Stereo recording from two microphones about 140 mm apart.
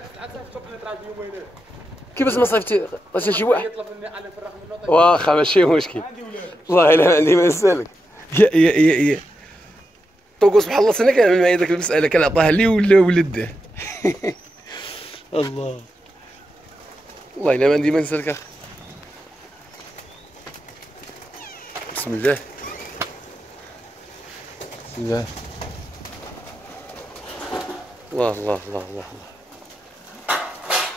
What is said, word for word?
كيف بس ما صيفتي راه شي واحد يطلب مني انا نفرغ منه واخا ماشي مشكل والله الا ما عندي ما نسالك يا يا يا يا طوكو سبحان الله سنه كنعمل معايا ديك المساله كنعطيها لي ولا ولده الله والله الا ما عندي ما نسالك اخ بسم الله بسم الله الله الله الله الله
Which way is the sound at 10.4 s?
5° left (ahead or behind).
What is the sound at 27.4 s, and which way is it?
Pigeon, 5° left (ahead or behind).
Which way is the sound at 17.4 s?
5° left (ahead or behind).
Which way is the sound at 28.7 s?
10° right (ahead or behind).